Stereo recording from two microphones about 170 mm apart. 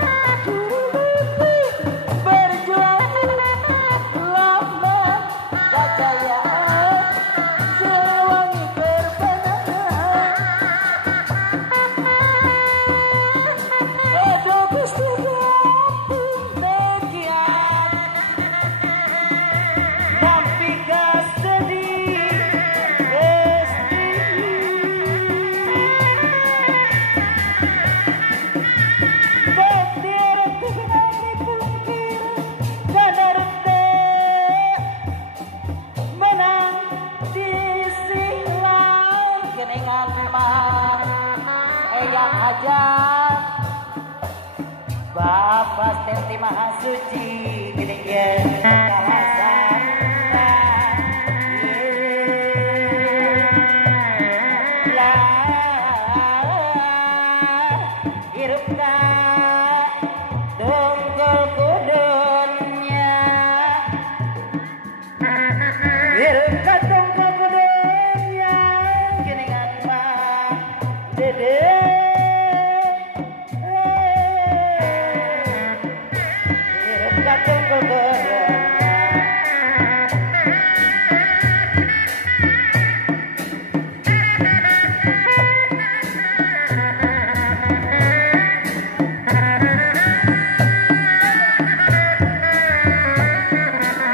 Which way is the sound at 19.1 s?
40° right (ahead or behind).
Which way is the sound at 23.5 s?
45° right (ahead or behind).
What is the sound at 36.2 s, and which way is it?
Music, 40° right (ahead or behind).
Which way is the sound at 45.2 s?
35° right (ahead or behind).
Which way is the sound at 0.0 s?
35° right (ahead or behind).